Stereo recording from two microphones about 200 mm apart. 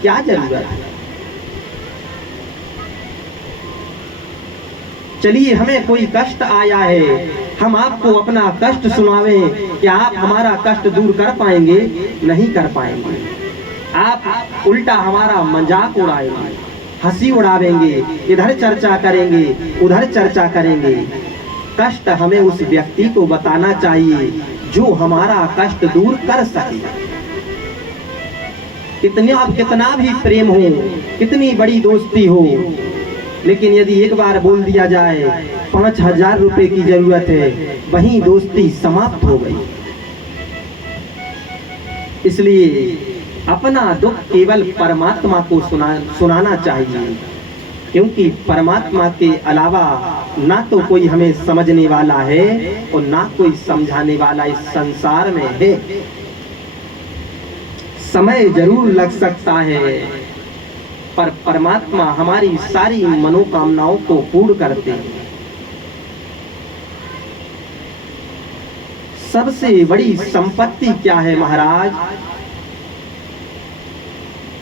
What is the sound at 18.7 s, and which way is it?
Speech, 55° right (ahead or behind).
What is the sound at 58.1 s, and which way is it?
Speech, 55° right (ahead or behind).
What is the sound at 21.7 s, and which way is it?
Speech, 55° right (ahead or behind).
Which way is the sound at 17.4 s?
55° right (ahead or behind).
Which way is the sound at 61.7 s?
55° right (ahead or behind).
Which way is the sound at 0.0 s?
60° right (ahead or behind).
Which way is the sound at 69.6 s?
55° right (ahead or behind).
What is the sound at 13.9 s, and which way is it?
Speech, 55° right (ahead or behind).